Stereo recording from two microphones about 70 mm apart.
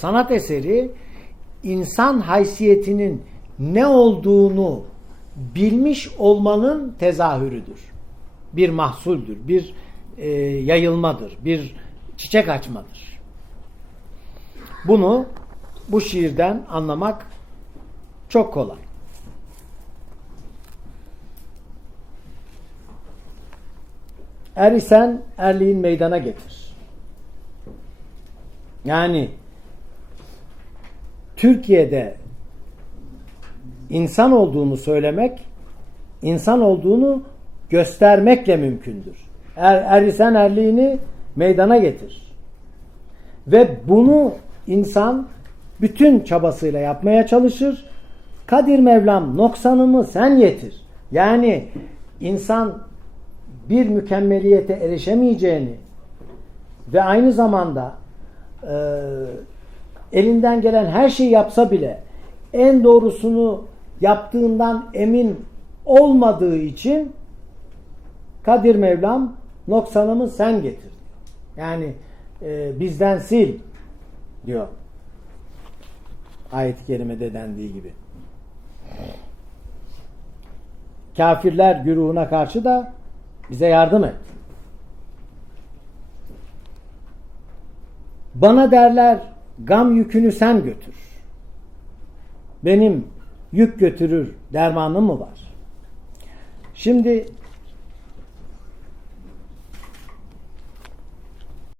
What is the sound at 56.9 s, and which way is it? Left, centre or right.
Speech, right.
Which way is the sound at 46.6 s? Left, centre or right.
Right.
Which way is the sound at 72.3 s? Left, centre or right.
Right.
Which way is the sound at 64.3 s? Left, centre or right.
Right.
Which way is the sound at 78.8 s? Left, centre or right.
Right.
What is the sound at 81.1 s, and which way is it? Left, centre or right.
A man's voice, right.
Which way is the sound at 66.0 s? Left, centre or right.
Right.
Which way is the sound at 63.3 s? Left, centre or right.
Right.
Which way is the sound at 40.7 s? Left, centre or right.
Right.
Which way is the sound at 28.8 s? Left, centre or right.
Right.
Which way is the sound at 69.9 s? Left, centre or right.
Centre.